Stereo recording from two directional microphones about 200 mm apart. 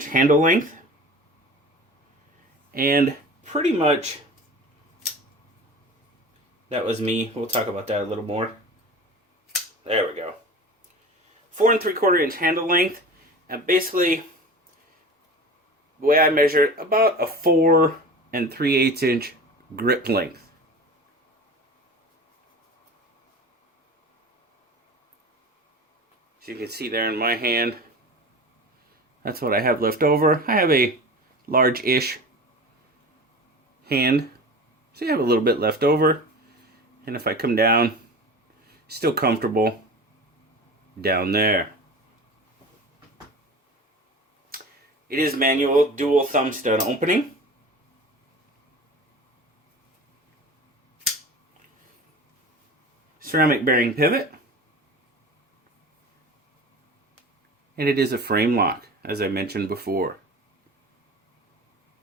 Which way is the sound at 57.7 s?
55° right (ahead or behind).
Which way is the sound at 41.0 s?
50° right (ahead or behind).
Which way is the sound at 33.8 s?
50° right (ahead or behind).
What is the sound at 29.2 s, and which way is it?
Speech, 50° right (ahead or behind).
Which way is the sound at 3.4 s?
35° right (ahead or behind).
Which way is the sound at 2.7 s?
45° right (ahead or behind).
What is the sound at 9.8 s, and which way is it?
Speech, 30° right (ahead or behind).